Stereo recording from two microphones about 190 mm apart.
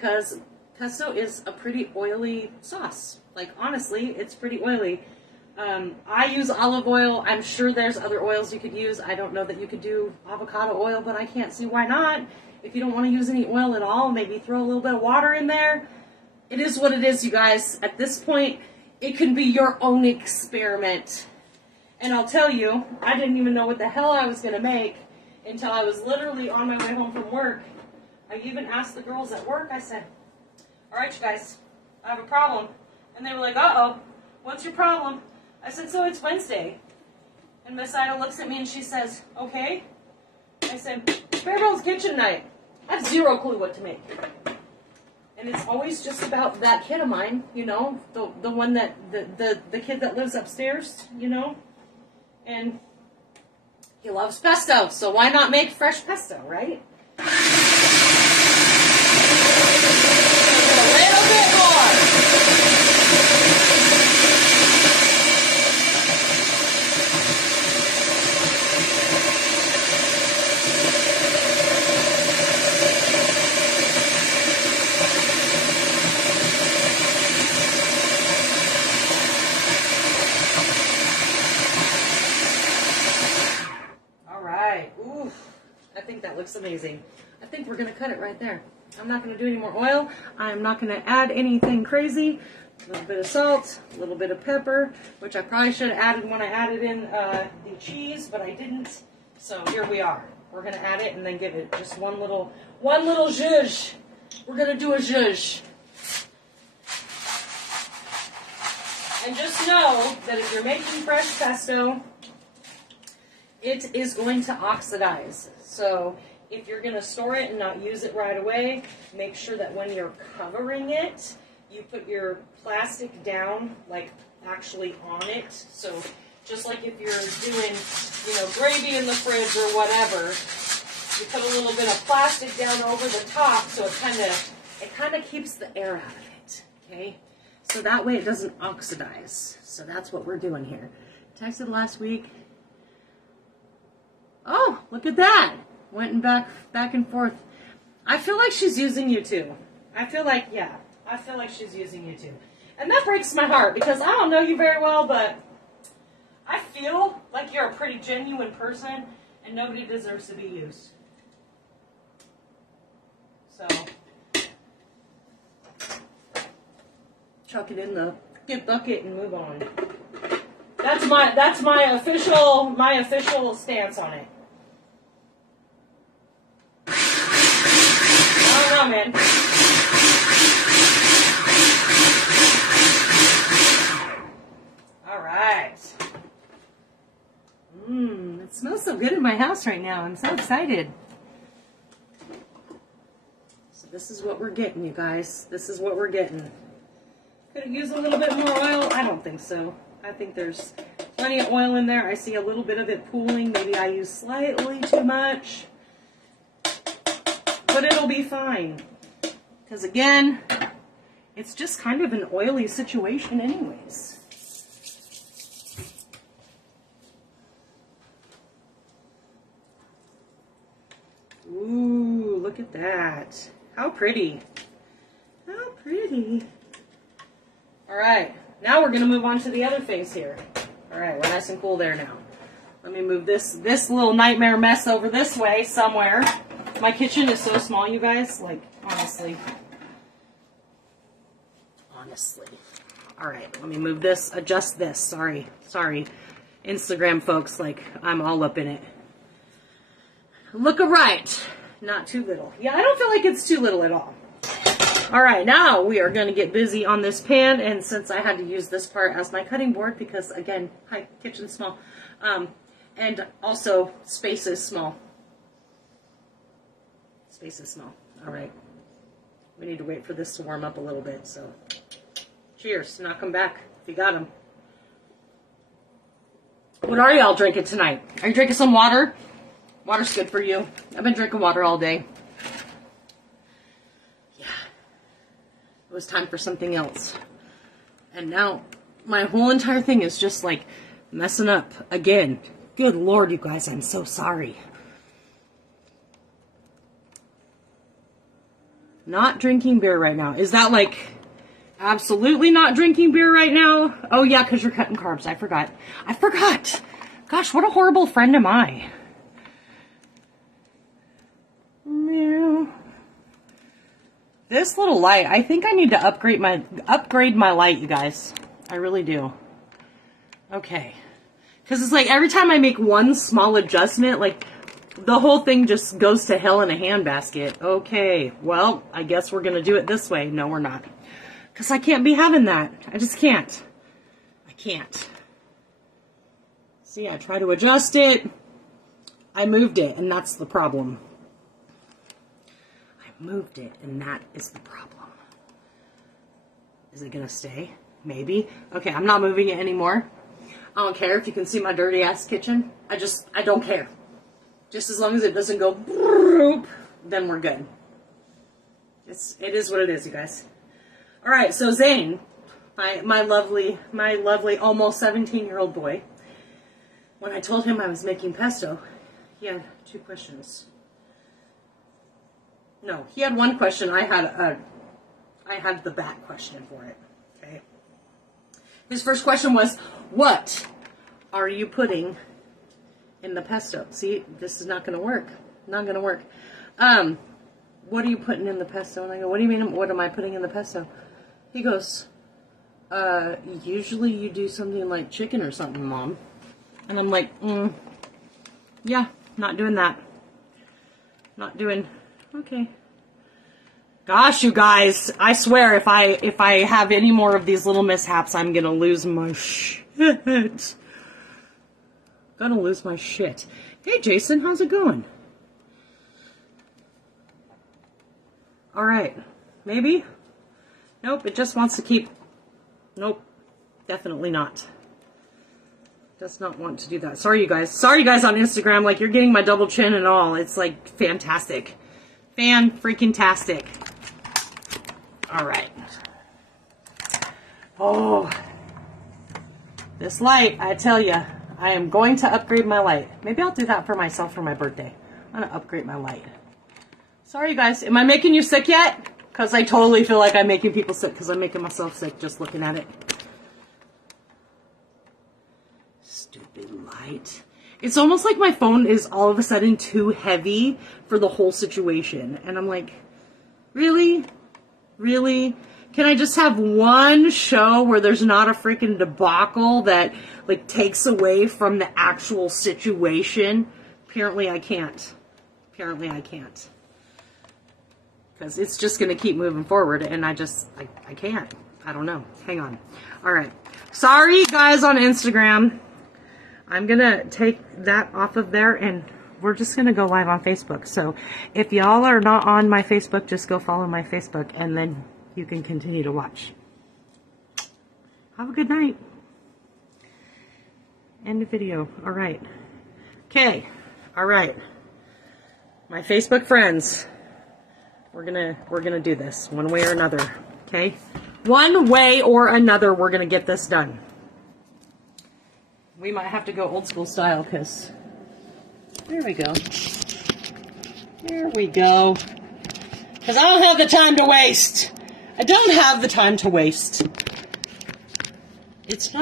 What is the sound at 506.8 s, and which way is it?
Speech, 10° left (ahead or behind).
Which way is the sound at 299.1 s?
10° right (ahead or behind).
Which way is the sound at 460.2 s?
Centre (ahead or behind).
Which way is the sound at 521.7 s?
40° left (ahead or behind).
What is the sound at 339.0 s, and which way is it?
A woman's voice, 20° right (ahead or behind).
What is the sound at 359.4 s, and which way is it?
A woman's voice, 10° left (ahead or behind).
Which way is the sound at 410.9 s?
10° right (ahead or behind).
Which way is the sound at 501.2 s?
15° left (ahead or behind).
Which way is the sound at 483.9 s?
5° right (ahead or behind).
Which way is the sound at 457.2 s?
Centre (ahead or behind).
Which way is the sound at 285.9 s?
15° left (ahead or behind).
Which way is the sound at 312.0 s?
15° right (ahead or behind).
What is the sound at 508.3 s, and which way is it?
Speech, 15° left (ahead or behind).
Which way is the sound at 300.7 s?
Centre (ahead or behind).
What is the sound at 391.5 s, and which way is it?
Speech, 20° left (ahead or behind).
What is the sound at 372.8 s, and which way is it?
Speech, 15° left (ahead or behind).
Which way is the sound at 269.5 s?
15° left (ahead or behind).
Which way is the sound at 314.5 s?
15° right (ahead or behind).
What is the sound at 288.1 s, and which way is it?
A woman's voice, centre (ahead or behind).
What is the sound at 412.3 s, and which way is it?
A man's voice, 20° right (ahead or behind).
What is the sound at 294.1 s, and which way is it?
A woman's voice, 15° right (ahead or behind).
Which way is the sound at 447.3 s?
5° right (ahead or behind).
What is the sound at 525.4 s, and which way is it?
A woman's voice, 30° left (ahead or behind).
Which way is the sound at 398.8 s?
Centre (ahead or behind).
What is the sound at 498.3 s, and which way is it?
Speech, 15° left (ahead or behind).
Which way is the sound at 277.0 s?
10° left (ahead or behind).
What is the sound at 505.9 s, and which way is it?
Speech, 10° left (ahead or behind).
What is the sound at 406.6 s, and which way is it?
A man's voice, centre (ahead or behind).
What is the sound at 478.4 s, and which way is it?
Speech, 5° left (ahead or behind).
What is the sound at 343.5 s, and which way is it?
Speech, 10° left (ahead or behind).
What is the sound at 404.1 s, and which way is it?
A man's voice, centre (ahead or behind).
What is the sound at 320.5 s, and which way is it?
A woman's voice, centre (ahead or behind).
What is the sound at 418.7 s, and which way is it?
Speech, 10° right (ahead or behind).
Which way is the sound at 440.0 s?
15° right (ahead or behind).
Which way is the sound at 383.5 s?
10° left (ahead or behind).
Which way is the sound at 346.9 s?
5° left (ahead or behind).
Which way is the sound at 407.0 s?
10° right (ahead or behind).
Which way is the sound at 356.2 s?
Centre (ahead or behind).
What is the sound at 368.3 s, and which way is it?
Speech, 10° left (ahead or behind).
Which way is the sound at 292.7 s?
25° right (ahead or behind).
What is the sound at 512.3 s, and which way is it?
A woman's voice, 15° left (ahead or behind).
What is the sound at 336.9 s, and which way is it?
Speech, 15° right (ahead or behind).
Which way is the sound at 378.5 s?
20° left (ahead or behind).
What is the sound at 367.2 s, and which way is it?
A woman's voice, 15° left (ahead or behind).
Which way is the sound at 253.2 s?
10° left (ahead or behind).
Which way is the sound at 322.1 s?
Centre (ahead or behind).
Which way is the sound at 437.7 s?
5° right (ahead or behind).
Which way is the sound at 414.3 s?
20° right (ahead or behind).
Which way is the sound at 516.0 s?
5° left (ahead or behind).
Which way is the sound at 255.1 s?
5° left (ahead or behind).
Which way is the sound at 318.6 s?
Centre (ahead or behind).